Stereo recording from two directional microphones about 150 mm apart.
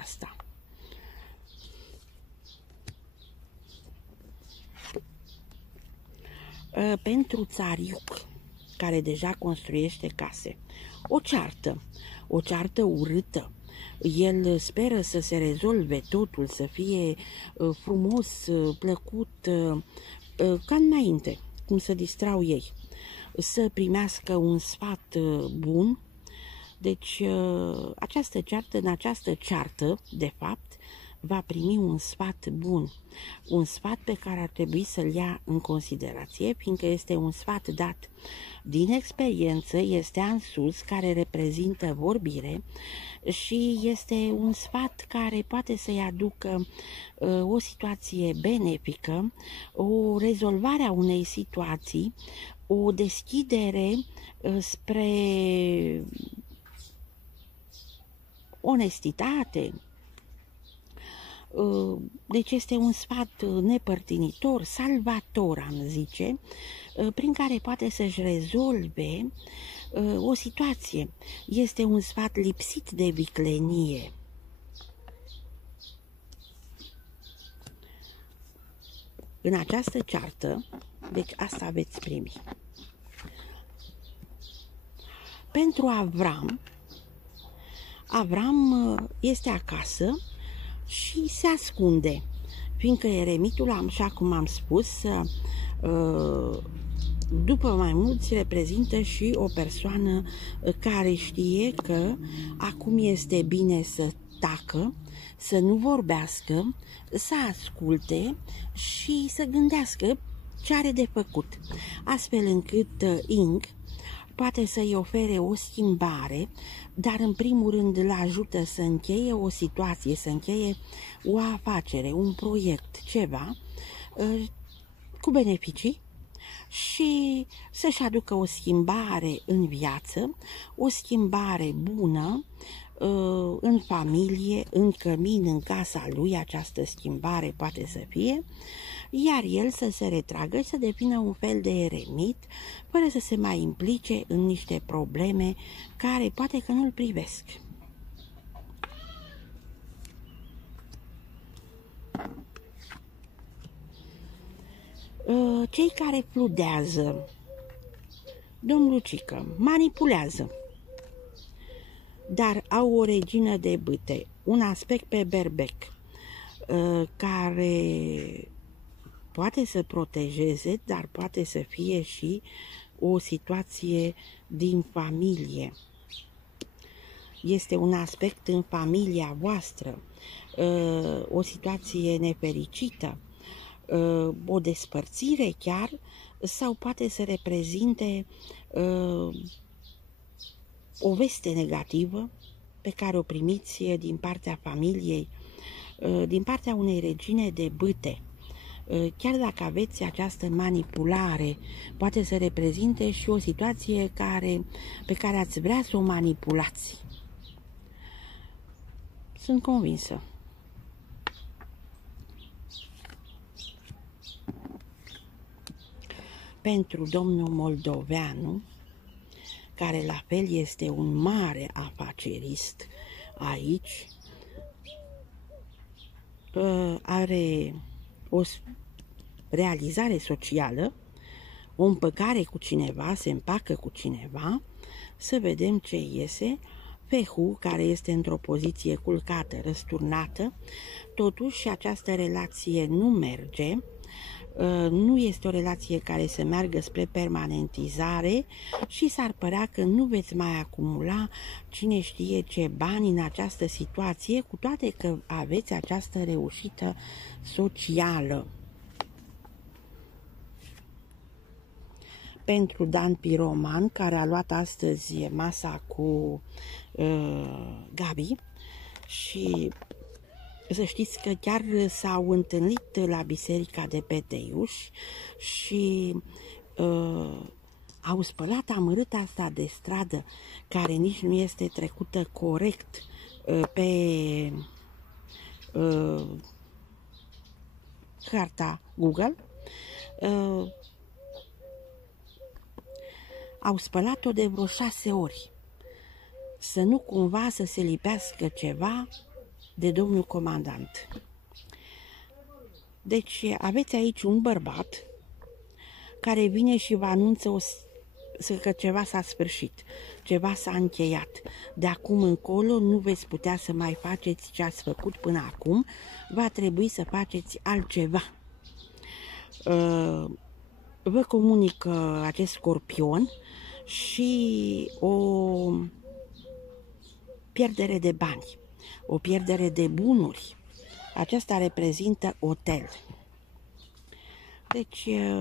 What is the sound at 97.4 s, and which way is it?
A woman's voice, 35° left (ahead or behind).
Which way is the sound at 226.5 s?
40° left (ahead or behind).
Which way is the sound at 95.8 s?
40° left (ahead or behind).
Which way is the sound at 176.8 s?
45° left (ahead or behind).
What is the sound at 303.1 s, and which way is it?
Speech, 40° left (ahead or behind).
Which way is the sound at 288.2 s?
40° left (ahead or behind).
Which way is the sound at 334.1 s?
40° left (ahead or behind).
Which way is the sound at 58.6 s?
40° left (ahead or behind).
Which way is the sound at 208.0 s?
35° left (ahead or behind).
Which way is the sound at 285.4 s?
40° left (ahead or behind).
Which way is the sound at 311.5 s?
40° left (ahead or behind).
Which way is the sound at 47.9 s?
45° left (ahead or behind).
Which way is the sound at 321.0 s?
45° left (ahead or behind).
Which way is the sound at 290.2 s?
40° left (ahead or behind).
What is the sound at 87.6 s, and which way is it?
Speech, 45° left (ahead or behind).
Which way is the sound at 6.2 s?
45° left (ahead or behind).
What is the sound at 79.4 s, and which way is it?
Speech, 45° left (ahead or behind).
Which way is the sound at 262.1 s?
35° left (ahead or behind).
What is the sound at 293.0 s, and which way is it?
Speech, 40° left (ahead or behind).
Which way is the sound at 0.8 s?
40° left (ahead or behind).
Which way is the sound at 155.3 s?
45° left (ahead or behind).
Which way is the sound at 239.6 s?
45° left (ahead or behind).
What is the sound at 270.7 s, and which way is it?
Speech, 40° left (ahead or behind).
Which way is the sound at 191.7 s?
45° left (ahead or behind).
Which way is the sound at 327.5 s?
40° left (ahead or behind).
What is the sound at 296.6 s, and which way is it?
Speech, 40° left (ahead or behind).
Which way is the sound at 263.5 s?
30° left (ahead or behind).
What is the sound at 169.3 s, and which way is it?
Speech, 40° left (ahead or behind).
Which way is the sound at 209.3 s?
35° left (ahead or behind).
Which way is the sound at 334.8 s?
40° left (ahead or behind).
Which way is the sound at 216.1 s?
40° left (ahead or behind).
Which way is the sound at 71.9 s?
45° left (ahead or behind).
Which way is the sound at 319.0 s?
45° left (ahead or behind).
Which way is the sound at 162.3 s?
45° left (ahead or behind).